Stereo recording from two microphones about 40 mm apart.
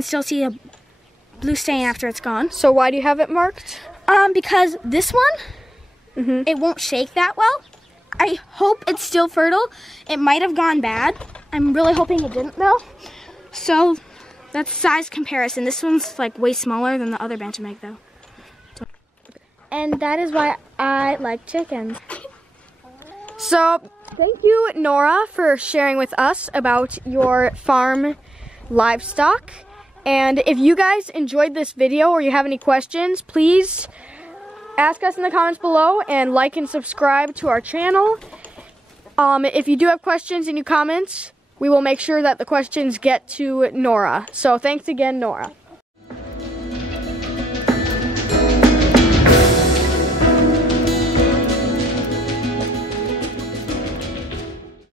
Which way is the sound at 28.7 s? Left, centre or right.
Right.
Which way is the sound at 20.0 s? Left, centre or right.
Right.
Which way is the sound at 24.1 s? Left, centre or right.
Right.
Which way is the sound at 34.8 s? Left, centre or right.
Right.